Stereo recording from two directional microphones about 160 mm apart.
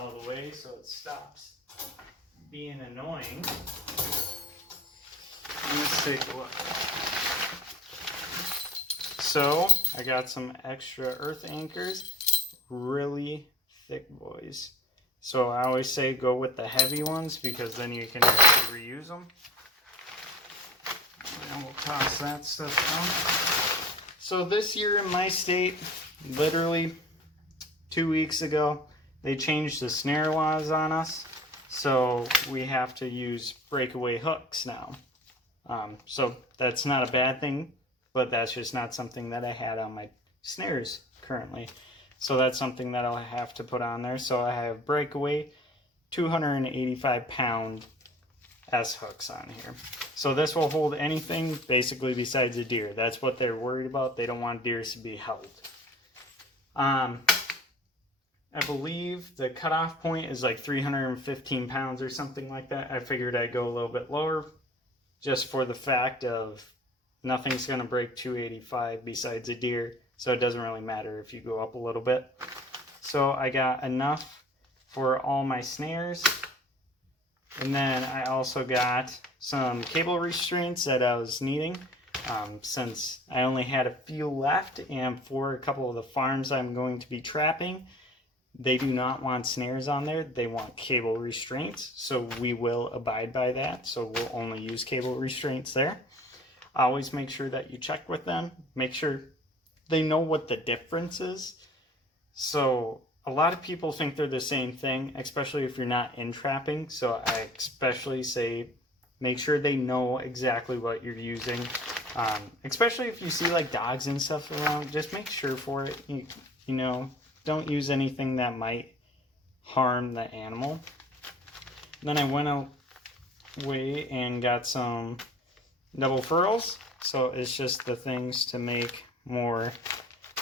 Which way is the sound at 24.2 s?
30° left (ahead or behind).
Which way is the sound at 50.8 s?
25° left (ahead or behind).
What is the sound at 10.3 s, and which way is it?
Coin, 25° left (ahead or behind).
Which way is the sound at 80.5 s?
30° left (ahead or behind).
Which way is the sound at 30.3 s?
15° left (ahead or behind).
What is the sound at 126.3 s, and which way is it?
Speech, 35° left (ahead or behind).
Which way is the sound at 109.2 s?
25° left (ahead or behind).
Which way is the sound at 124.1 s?
35° left (ahead or behind).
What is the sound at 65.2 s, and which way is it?
Speech, 25° left (ahead or behind).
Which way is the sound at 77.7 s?
15° left (ahead or behind).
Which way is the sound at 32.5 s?
20° left (ahead or behind).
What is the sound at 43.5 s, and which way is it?
Speech, 30° left (ahead or behind).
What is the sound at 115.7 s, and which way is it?
Speech, 25° left (ahead or behind).